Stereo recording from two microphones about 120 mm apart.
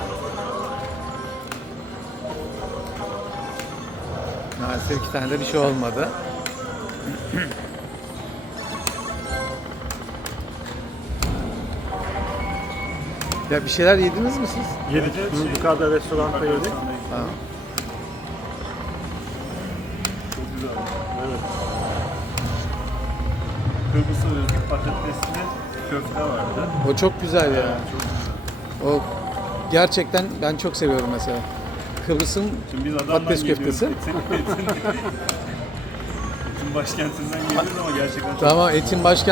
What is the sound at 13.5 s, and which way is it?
Speech, 25° left (ahead or behind).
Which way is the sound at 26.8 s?
30° left (ahead or behind).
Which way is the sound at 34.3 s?
Centre (ahead or behind).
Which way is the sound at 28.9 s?
30° left (ahead or behind).